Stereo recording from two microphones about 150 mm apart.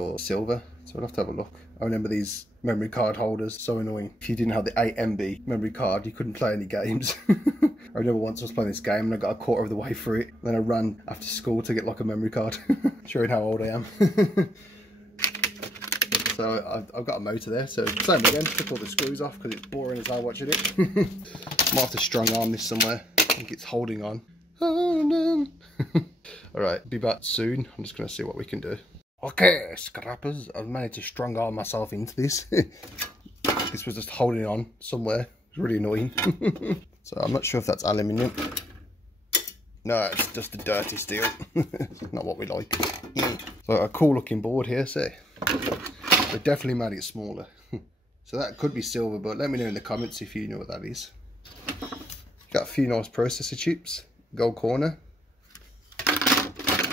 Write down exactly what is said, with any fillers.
or silver, so we'll have to have a look. I remember these memory card holders, so annoying. If you didn't have the eight M B memory card, you couldn't play any games. I remember once I was playing this game and I got a quarter of the way through it. Then I ran after school to get like a memory card. Showing how old I am. So I've, I've got a motor there, so same again, took all the screws off because it's boring as hell watching it. Might have to strong arm this somewhere. I think it's holding on. Oh, no. Alright, be back soon. I'm just going to see what we can do. Okay, scrappers, I've managed to strong arm myself into this. This was just holding on somewhere. It's really annoying. So I'm not sure if that's aluminium. No, it's just a dirty steel. Not what we like. So a cool looking board here, see. They definitely made it smaller. So that could be silver, but let me know in the comments if you know what that is. Got a few nice processor chips. Gold corner.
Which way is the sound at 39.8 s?
15° left (ahead or behind).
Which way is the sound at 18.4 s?
15° left (ahead or behind).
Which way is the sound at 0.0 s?
5° left (ahead or behind).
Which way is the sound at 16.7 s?
15° left (ahead or behind).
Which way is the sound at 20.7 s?
10° left (ahead or behind).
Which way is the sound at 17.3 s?
35° left (ahead or behind).